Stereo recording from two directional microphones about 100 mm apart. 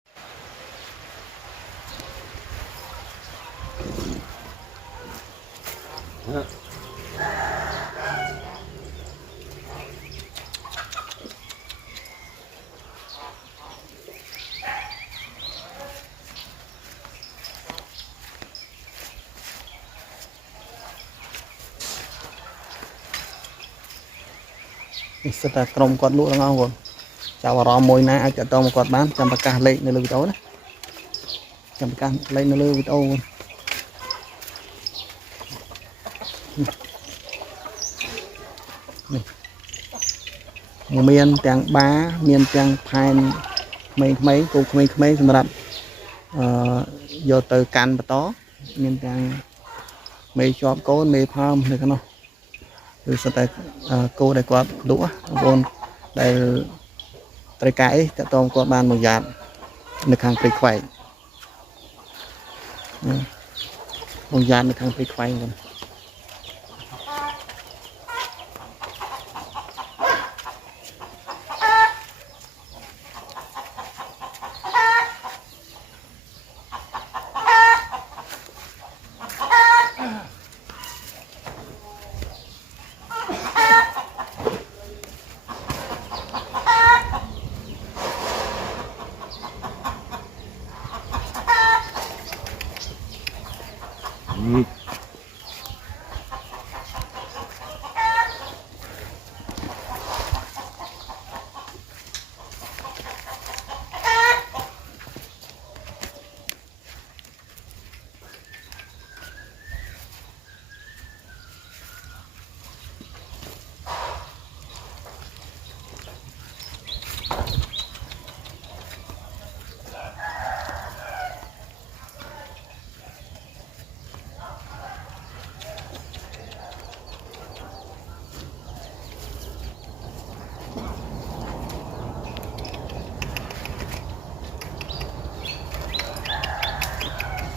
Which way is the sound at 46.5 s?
10° left (ahead or behind).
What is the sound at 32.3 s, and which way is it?
Speech, 5° left (ahead or behind).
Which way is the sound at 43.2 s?
5° right (ahead or behind).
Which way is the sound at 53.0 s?
Centre (ahead or behind).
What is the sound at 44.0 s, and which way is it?
Speech, 5° left (ahead or behind).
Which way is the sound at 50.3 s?
10° left (ahead or behind).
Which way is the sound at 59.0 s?
Centre (ahead or behind).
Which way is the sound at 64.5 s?
5° left (ahead or behind).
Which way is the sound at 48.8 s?
5° left (ahead or behind).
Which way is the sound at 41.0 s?
5° left (ahead or behind).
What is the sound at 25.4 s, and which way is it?
Speech, 5° left (ahead or behind).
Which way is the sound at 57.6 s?
10° left (ahead or behind).